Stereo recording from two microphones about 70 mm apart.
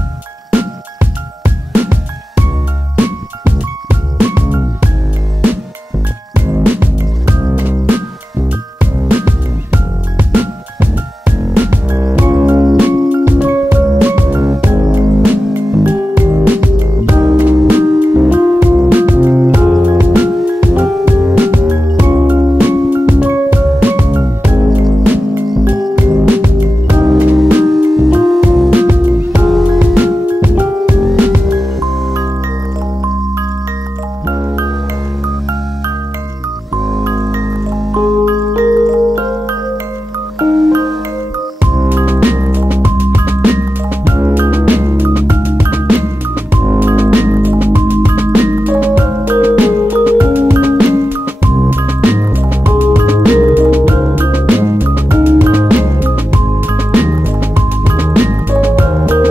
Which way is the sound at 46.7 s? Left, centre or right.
Right.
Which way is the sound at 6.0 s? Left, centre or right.
Right.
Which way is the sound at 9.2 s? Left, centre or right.
Right.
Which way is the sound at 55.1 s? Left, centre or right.
Right.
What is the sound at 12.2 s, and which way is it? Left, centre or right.
Music, right.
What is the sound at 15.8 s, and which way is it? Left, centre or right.
Music, right.